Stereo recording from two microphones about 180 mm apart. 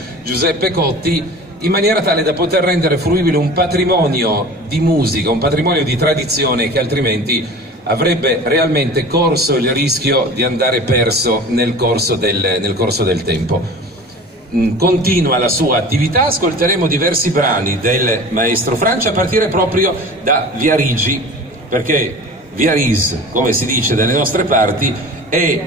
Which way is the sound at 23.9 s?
50° right (ahead or behind).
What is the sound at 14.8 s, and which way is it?
A man's voice, 55° right (ahead or behind).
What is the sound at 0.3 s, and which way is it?
A man's voice, 60° right (ahead or behind).